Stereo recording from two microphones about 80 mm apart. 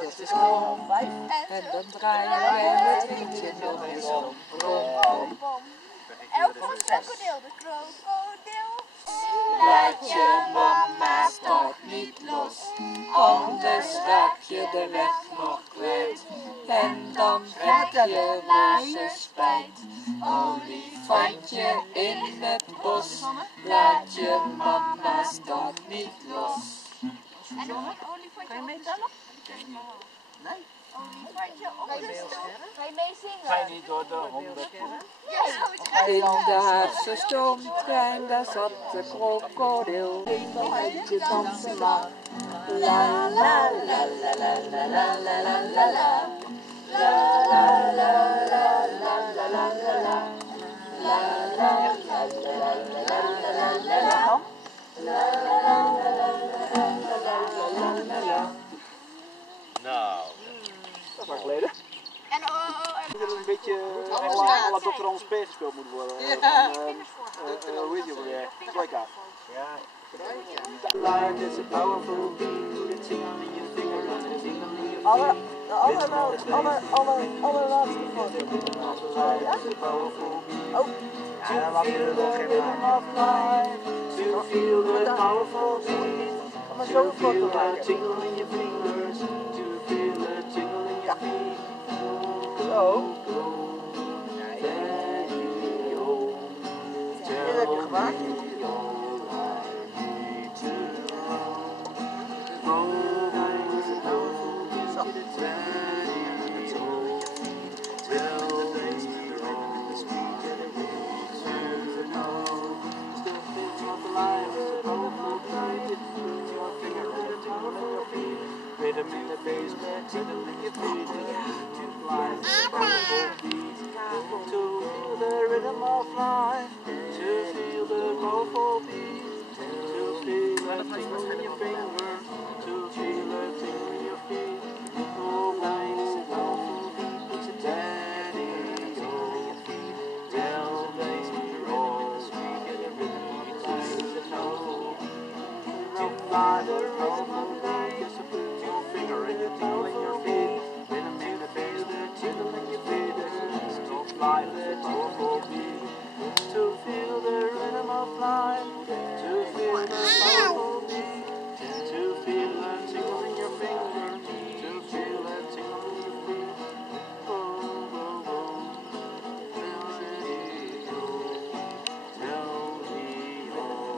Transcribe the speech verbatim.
Het is klomp. En dan draaien wij het wieltje nog eens om. Klomp, klomp. Elk van het krokodil, de krokodil. Laat je mama toch niet los, anders raak je de weg nog kwijt. En dan krijg je loze spijt. Olifantje in het bos, laat je mama's toch niet los. En nog een olifantje. Kan je meetellen? Nee. Olifantje op de stoep. Ga je mee zingen? Ga je niet door de hondenpoel? Ja, in de Haagse stoomtrein, daar zat de krokodil. Een handje dansen lag. La la la la la la la la la la la. La la la la la la la la la. La la la la la la la la la. Nou, dat is lang geleden. En oh, oh, er een beetje à la dokter Hans P gespeeld moet worden. Ja. Hoe heet die ook weer? Trojka. Ja. Life is a powerful beat, put a tingle in your finger and a tingle in your finger. De aller, aller, aller, allerlaatste foto. Ja? Oh. Ja, dan feel the rhythm of life, to feel the powerful beat. To feel the tingle in your fingers, to feel the tingle in your feet. Go, go, daddy, oh, tell me all I need to know. Go, is a powerful beat, daddy, oh, tell me all I need to know. Still feeling of life is a powerful beat. Rhythm in the basement, rhythm in your feet, to fly, to feel the rhythm of life, to feel the powerful beat, to feel the tingle in your fingers, to feel the tingle in your feet. Oh, blind is a powerful beat, it's a daddy, oh, tell me all, speak in the rhythm of life is a powerful beat, to fly the rhythm of life. Finger and your tingle in your feet, rhythm in the bass, the tingle in your feet, to fly the powerful beat, to feel the rhythm of life, to feel the powerful beat, to feel the tingle in your finger, to feel the tingle in your feet. Oh, oh, oh, tell me, oh, tell me, oh.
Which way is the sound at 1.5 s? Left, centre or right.
Left.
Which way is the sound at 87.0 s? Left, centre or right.
Centre.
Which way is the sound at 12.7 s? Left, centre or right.
Right.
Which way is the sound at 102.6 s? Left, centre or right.
Right.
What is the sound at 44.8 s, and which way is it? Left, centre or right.
Music, left.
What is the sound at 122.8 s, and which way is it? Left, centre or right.
Children playing, right.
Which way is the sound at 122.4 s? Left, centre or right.
Right.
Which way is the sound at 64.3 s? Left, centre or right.
Left.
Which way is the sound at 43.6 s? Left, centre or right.
Left.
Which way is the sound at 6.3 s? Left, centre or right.
Left.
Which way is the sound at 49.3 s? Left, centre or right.
Left.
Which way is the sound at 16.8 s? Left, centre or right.
Centre.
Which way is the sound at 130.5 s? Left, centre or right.
Left.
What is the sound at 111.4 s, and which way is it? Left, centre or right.
Music, right.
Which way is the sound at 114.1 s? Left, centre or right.
Right.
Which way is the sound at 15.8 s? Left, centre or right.
Right.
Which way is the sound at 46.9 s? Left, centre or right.
Left.